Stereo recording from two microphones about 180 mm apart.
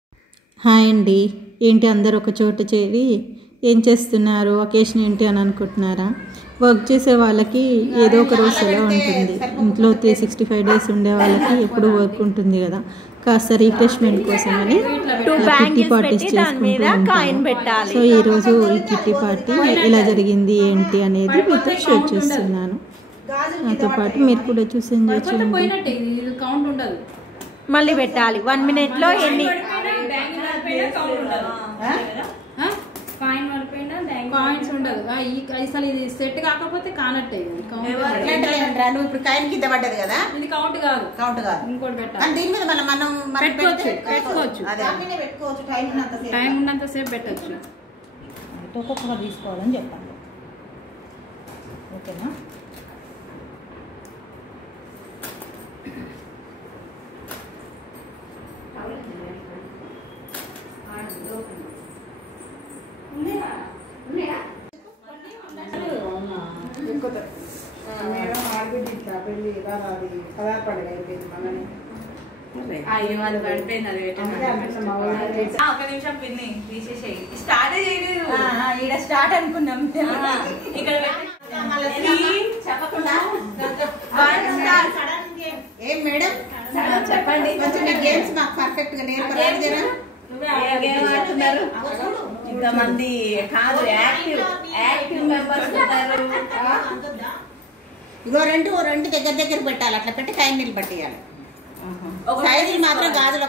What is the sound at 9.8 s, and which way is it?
A woman's voice, 25° right (ahead or behind).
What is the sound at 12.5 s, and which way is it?
A woman's voice, 20° right (ahead or behind).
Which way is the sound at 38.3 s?
10° right (ahead or behind).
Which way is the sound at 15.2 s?
10° left (ahead or behind).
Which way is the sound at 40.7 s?
25° left (ahead or behind).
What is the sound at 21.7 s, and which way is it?
A woman's voice, 20° right (ahead or behind).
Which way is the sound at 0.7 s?
30° right (ahead or behind).